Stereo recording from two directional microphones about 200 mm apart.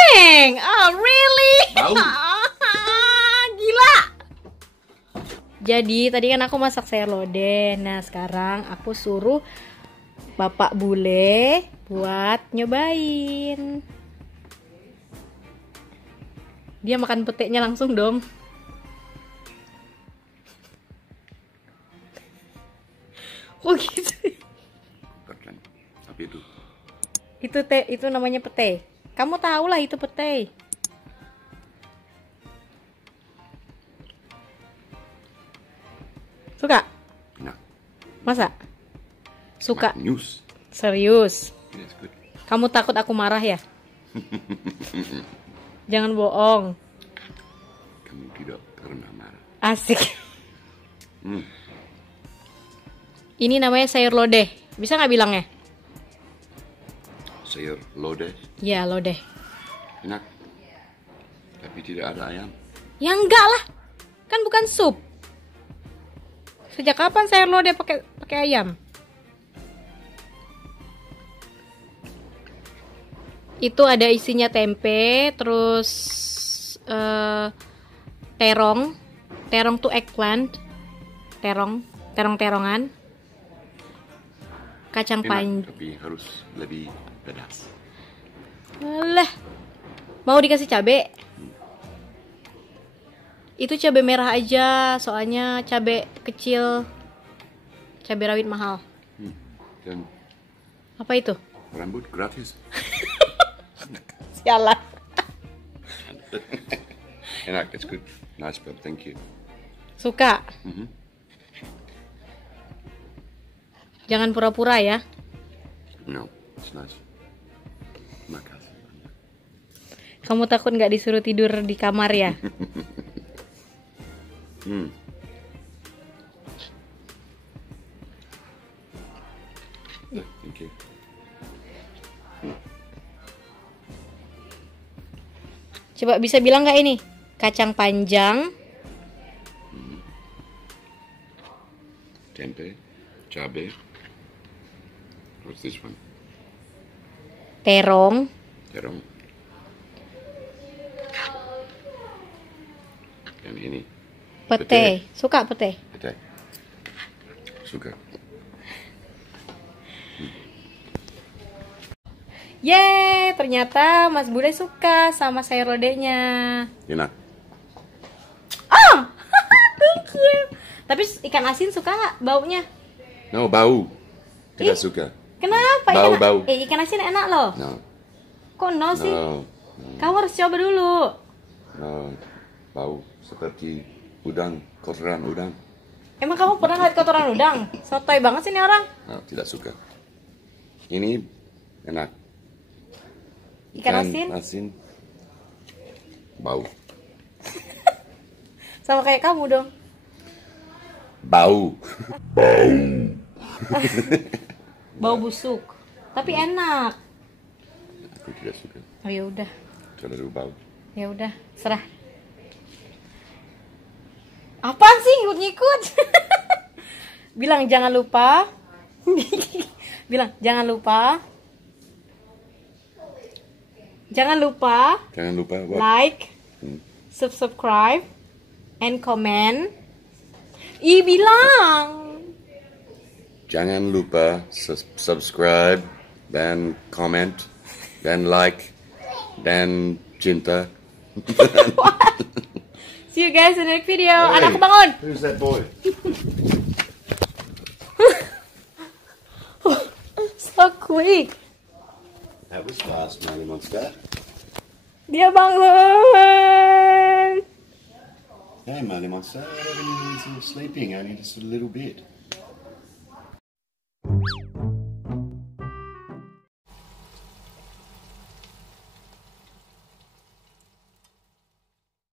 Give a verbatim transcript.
Dang! Oh, really? Gila! Jadi, tadi kan aku masak sayur lodeh. Nah, sekarang aku suruh Bapak Bule buat nyobain. Dia makan peteknya langsung dong. Oh gitu. Bukan, tapi itu. Itu teh, itu namanya pete. Kamu tahu lah itu pete. Suka? Enak. Masa? Suka? News. Serius? Yes, good. Kamu takut aku marah ya? Jangan bohong. Kamu tidak pernah marah. Asik. Hmm. Ini namanya sayur lodeh. Bisa nggak bilangnya? Sayur lodeh? Iya, lodeh. Enak. Tapi tidak ada ayam. Ya enggak lah. Kan bukan sup. Sejak kapan sayur lodeh pakai pakai ayam? Itu ada isinya tempe, terus uh, terong. Terong tuh eggplant. Terong, terong-terongan. Kacang panjang. Tapi harus lebih pedas. Alah. Mau dikasih cabe? Hmm. Itu cabe merah aja, soalnya cabe kecil, cabe rawit mahal. Hmm. Dan apa itu? Rambut gratis. Sialan. Enak, it's good. Nice, but thank you. Suka? Mm-hmm. Jangan pura-pura ya. No, it's nice. Makasih. Kamu takut nggak disuruh tidur di kamar ya? hmm. Oh, thank you. Hmm. Coba bisa bilang nggak ini? Kacang panjang. Hmm. Tempe, cabai. What's this one? Terong. Terong. Dan ini. Pete. Pete. Suka pete? Pete. Suka. Hmm. Yeay, ternyata Mas Bule suka sama sayur lodehnya. Enak. Oh, thank you. Tapi ikan asin suka nggak baunya? No, bau. Tidak Ih, suka. Kenapa? Bau, ikan, bau. Eh, ikan asin enak loh. No. Kok no sih? No, no. Kamu harus coba dulu. No, bau seperti udang, kotoran udang. Emang kamu pernah lihat kotoran udang? Sotoy banget sih ini orang. No, tidak suka. Ini enak. Ikan, ikan asin? Asin. Bau. Sama kayak kamu dong. Bau. Bau. Bau busuk. Tapi enak. Aku tidak suka. Oh ya udah. Terlalu bau. Ya udah, serah. Apaan sih ngikut-ngikut? Bilang jangan lupa. Bilang jangan lupa. Jangan lupa. Jangan lupa. What? Like, hmm. subscribe, and comment. Ih bilang. Jangan lupa subscribe dan comment dan like dan cinta. See you guys in the next video. Hey, anakku bangun. Who's that boy? So quick. That was fast, Money Monster. Dia bangun. Hey, Money Monster. I don't even need to sleeping. Only just a little bit.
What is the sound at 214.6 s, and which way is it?
Speech, 5° right (ahead or behind).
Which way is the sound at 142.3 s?
5° left (ahead or behind).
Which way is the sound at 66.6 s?
5° left (ahead or behind).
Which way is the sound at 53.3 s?
Centre (ahead or behind).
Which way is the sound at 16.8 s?
5° left (ahead or behind).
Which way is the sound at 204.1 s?
15° left (ahead or behind).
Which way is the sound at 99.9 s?
5° left (ahead or behind).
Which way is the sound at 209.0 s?
10° right (ahead or behind).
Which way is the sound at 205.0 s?
10° right (ahead or behind).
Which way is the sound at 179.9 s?
5° right (ahead or behind).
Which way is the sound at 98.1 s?
Centre (ahead or behind).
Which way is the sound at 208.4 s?
10° left (ahead or behind).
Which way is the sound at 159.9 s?
Centre (ahead or behind).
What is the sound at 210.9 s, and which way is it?
A woman's voice, 10° right (ahead or behind).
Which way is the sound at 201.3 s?
15° left (ahead or behind).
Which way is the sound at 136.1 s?
Centre (ahead or behind).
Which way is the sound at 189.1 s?
20° left (ahead or behind).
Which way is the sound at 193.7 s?
10° right (ahead or behind).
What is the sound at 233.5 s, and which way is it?
Speech, 15° left (ahead or behind).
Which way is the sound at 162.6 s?
5° right (ahead or behind).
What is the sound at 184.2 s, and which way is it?
Speech, 15° left (ahead or behind).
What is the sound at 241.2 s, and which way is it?
A woman's voice, 5° right (ahead or behind).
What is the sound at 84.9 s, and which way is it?
Speech, 5° left (ahead or behind).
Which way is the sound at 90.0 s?
Centre (ahead or behind).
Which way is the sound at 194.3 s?
10° left (ahead or behind).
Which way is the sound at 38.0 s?
10° left (ahead or behind).